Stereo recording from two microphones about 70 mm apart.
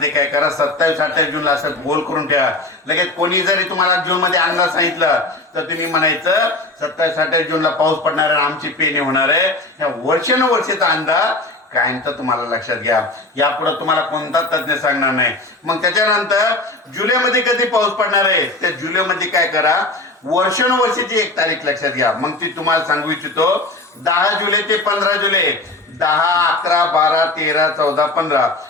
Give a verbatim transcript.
काय करा, सत्तावीस अठ्ठावीस जूनला असं गोल करून ठेवा. लगेच कोणी जरी तुम्हाला जून मध्ये अंदाज सांगितलं तर तुम्ही म्हणायचं सत्तावीस अठ्ठावीस जूनला पाऊस पडणार आहे, आमची पेरणी होणार आहे. ह्या वर्षानुवर्षाचा अंदाज कायमचा तुम्हाला लक्षात घ्या. यापुढे तुम्हाला कोणता तज्ञ सांगणार नाही. मग त्याच्यानंतर जुलैमध्ये कधी पाऊस पडणार आहे, त्या जुलैमध्ये काय करा, वर्षानुवर्षाची एक तारीख लक्षात घ्या. मग ती तुम्हाला सांगू इच्छितो. दहा जुलै ते पंधरा जुलै, दहा अकरा बारा तेरा चौदा पंधरा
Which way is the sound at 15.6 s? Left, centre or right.
Left.